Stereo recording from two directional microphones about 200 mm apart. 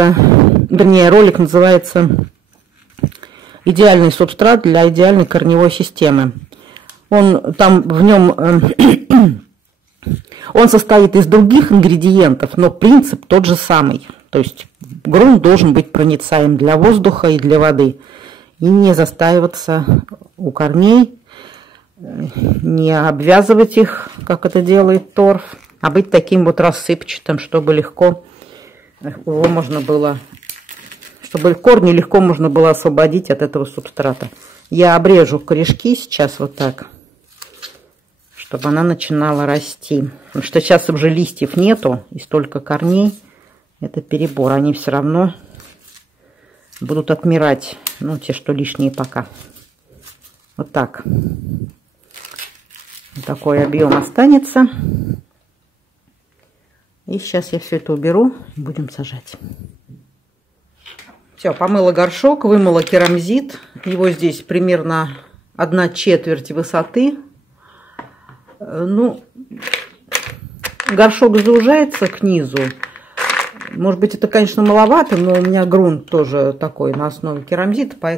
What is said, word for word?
вернее, ролик называется «Идеальный субстрат для идеальной корневой системы». Он там в нем он состоит из других ингредиентов, но принцип тот же самый. То есть грунт должен быть проницаем для воздуха и для воды. И не застаиваться у корней, не обвязывать их, как это делает торф, а быть таким вот рассыпчатым, чтобы легко его можно было, чтобы корни легко можно было освободить от этого субстрата. Я обрежу корешки сейчас вот так, чтобы она начинала расти. Потому что сейчас уже листьев нету и столько корней. Это перебор. Они все равно будут отмирать. Ну, те, что лишние пока. Вот так. Вот такой объем останется. И сейчас я все это уберу. Будем сажать. Все, помыла горшок, вымыла керамзит. Его здесь примерно одна четверть высоты. Ну, горшок заужается к низу. Может быть, это, конечно, маловато, но у меня грунт тоже такой на основе керамзита, поэтому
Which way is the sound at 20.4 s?
20° right (ahead or behind).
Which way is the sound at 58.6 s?
15° left (ahead or behind).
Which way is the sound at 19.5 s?
20° right (ahead or behind).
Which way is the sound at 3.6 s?
25° right (ahead or behind).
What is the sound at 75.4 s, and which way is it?
Speech, 20° right (ahead or behind).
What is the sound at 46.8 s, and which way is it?
Speech, 5° right (ahead or behind).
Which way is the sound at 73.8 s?
15° right (ahead or behind).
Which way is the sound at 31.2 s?
20° right (ahead or behind).